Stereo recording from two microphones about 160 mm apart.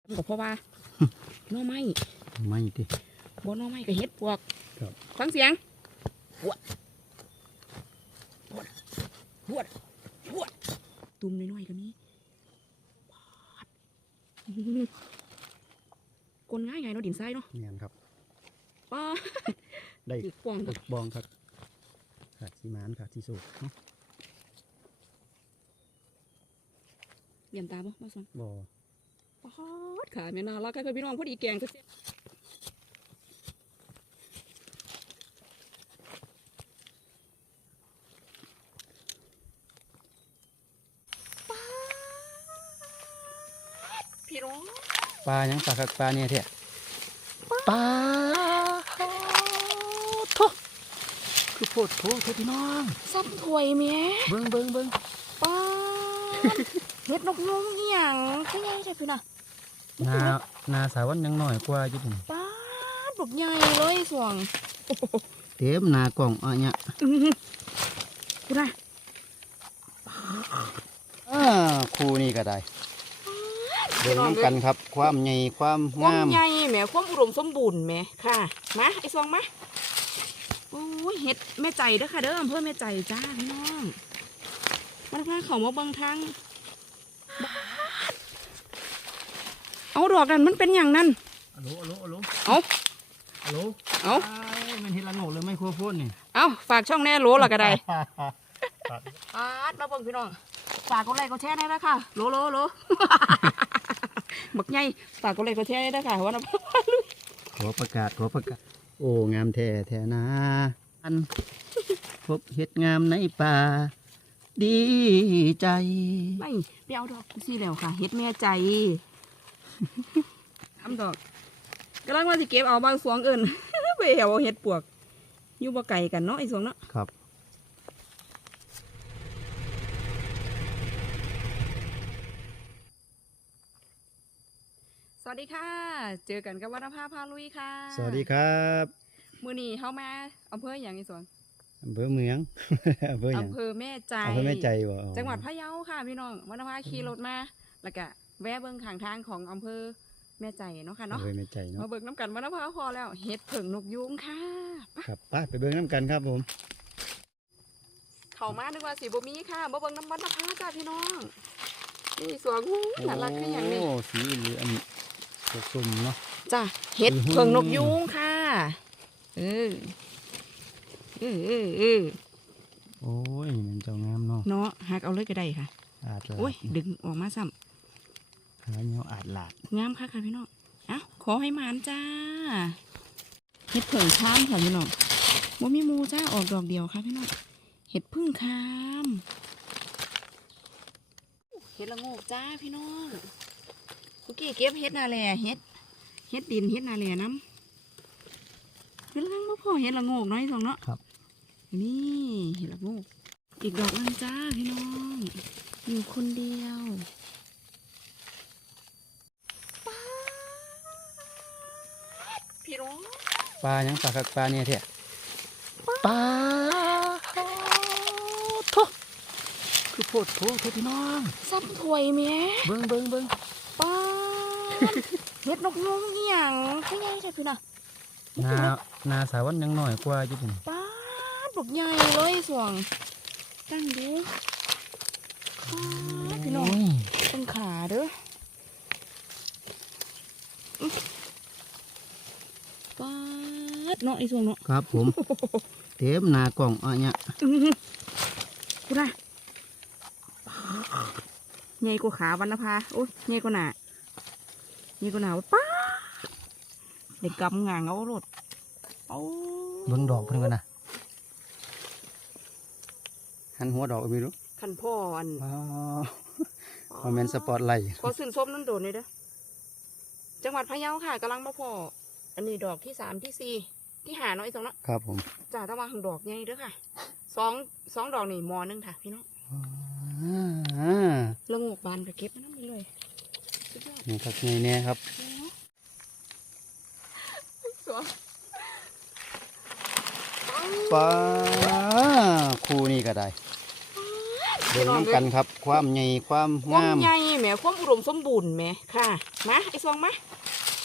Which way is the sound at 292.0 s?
5° left (ahead or behind).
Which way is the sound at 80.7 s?
25° left (ahead or behind).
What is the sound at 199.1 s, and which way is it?
Speech, 45° left (ahead or behind).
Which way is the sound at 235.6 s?
25° right (ahead or behind).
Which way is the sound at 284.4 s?
60° left (ahead or behind).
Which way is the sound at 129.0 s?
40° left (ahead or behind).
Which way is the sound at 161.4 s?
5° left (ahead or behind).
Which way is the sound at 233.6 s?
55° right (ahead or behind).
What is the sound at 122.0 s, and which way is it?
Speech, 15° left (ahead or behind).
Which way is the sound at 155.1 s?
60° right (ahead or behind).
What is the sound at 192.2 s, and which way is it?
Speech, 45° left (ahead or behind).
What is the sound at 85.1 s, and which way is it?
Speech, 25° left (ahead or behind).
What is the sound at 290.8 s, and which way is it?
Speech, 5° left (ahead or behind).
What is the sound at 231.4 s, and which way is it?
Speech, 20° right (ahead or behind).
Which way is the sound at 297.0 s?
25° left (ahead or behind).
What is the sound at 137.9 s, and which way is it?
Sheep, 60° right (ahead or behind).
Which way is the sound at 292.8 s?
5° left (ahead or behind).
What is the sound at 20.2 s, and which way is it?
Speech, 30° left (ahead or behind).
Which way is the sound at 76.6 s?
25° left (ahead or behind).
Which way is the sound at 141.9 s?
60° right (ahead or behind).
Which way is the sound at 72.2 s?
5° left (ahead or behind).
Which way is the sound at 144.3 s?
50° right (ahead or behind).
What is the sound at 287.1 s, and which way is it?
Wheeze, 25° left (ahead or behind).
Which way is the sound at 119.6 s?
15° left (ahead or behind).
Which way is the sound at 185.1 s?
30° left (ahead or behind).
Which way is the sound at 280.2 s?
Centre (ahead or behind).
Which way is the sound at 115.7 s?
10° left (ahead or behind).